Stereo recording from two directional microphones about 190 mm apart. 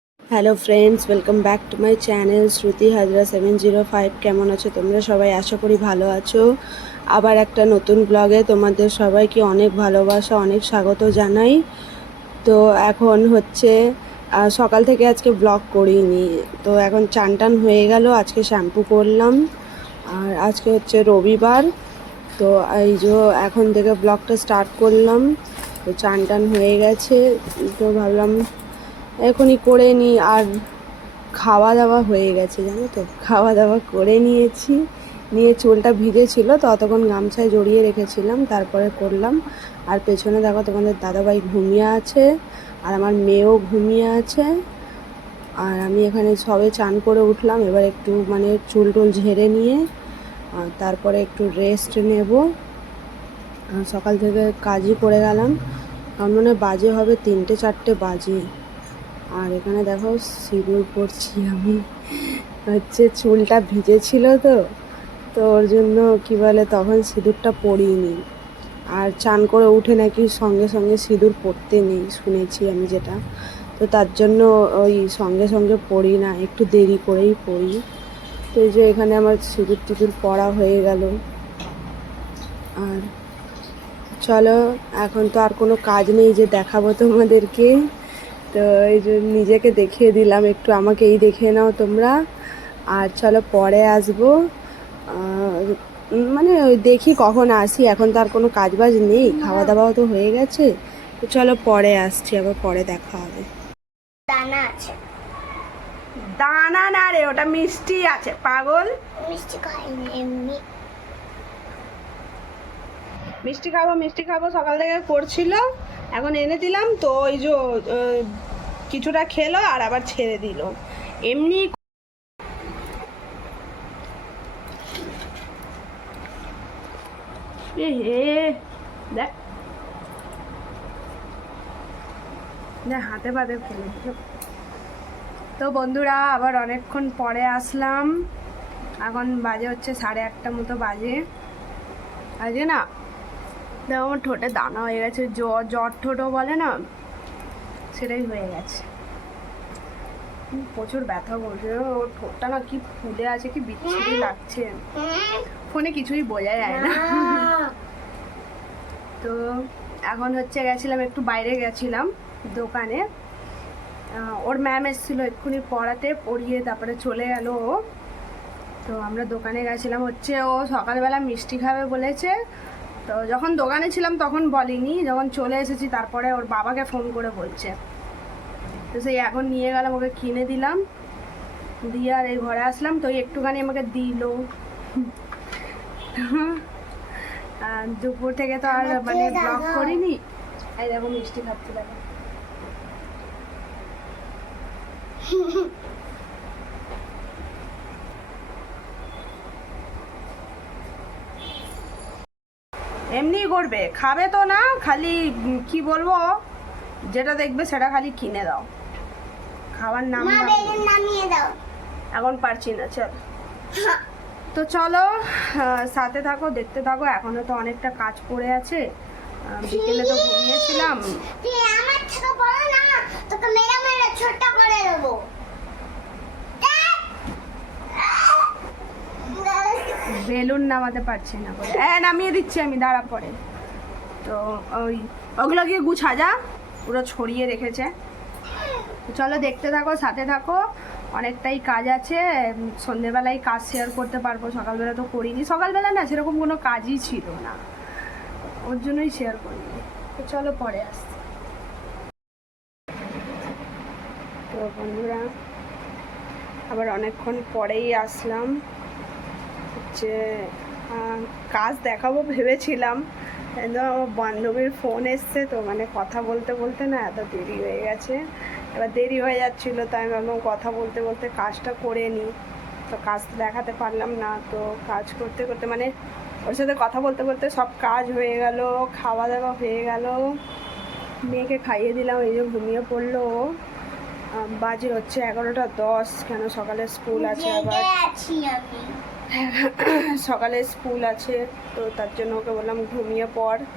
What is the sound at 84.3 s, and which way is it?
Speech, 20° right (ahead or behind).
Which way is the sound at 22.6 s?
25° right (ahead or behind).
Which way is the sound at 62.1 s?
20° right (ahead or behind).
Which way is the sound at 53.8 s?
15° right (ahead or behind).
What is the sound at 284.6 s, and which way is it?
A woman's voice, 15° left (ahead or behind).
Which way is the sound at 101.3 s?
10° right (ahead or behind).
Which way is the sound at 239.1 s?
Centre (ahead or behind).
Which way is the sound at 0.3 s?
30° right (ahead or behind).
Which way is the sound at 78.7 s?
20° right (ahead or behind).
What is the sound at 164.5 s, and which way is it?
A woman's voice, 5° left (ahead or behind).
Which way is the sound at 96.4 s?
15° right (ahead or behind).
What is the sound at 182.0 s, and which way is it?
A woman's voice, 5° left (ahead or behind).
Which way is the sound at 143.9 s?
10° left (ahead or behind).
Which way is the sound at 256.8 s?
5° left (ahead or behind).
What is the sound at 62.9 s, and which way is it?
Speech, 20° right (ahead or behind).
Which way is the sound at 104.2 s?
45° left (ahead or behind).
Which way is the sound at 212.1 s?
5° left (ahead or behind).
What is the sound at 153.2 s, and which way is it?
A woman's voice, 5° left (ahead or behind).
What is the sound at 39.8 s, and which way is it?
Speech, 20° right (ahead or behind).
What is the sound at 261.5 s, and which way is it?
A woman's voice, 15° left (ahead or behind).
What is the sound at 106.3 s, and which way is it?
A woman's voice, 10° left (ahead or behind).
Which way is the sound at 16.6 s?
30° right (ahead or behind).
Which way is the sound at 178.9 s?
5° left (ahead or behind).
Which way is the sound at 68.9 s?
20° right (ahead or behind).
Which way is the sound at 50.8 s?
25° right (ahead or behind).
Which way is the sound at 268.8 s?
10° left (ahead or behind).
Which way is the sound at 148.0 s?
5° left (ahead or behind).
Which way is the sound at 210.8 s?
35° left (ahead or behind).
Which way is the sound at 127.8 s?
5° left (ahead or behind).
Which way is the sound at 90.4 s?
15° right (ahead or behind).